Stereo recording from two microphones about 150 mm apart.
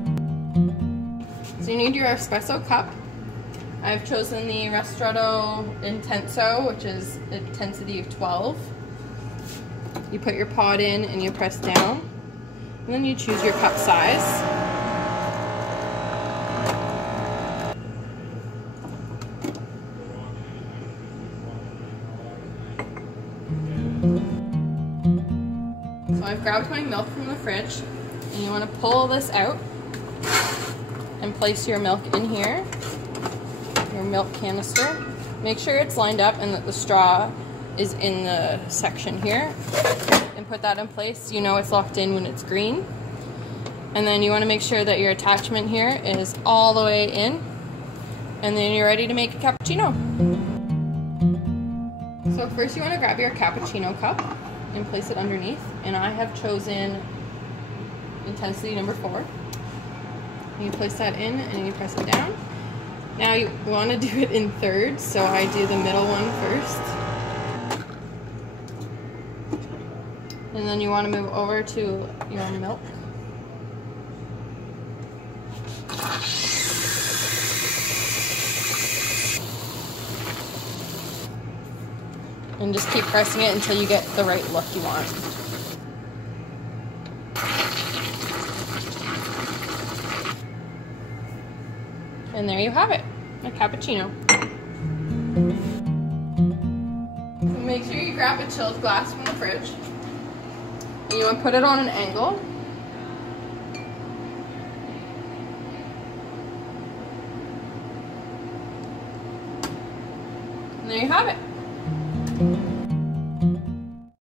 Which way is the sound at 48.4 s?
40° left (ahead or behind).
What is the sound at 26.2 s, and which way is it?
A woman's voice, 5° left (ahead or behind).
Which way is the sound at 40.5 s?
25° left (ahead or behind).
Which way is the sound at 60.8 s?
60° left (ahead or behind).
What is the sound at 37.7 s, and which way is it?
Speech, 50° left (ahead or behind).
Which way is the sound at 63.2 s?
50° left (ahead or behind).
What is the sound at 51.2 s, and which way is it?
Music, centre (ahead or behind).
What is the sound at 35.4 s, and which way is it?
A woman's voice, 35° left (ahead or behind).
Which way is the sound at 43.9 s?
35° left (ahead or behind).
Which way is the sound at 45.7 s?
35° left (ahead or behind).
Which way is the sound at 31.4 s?
35° left (ahead or behind).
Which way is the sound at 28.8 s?
35° left (ahead or behind).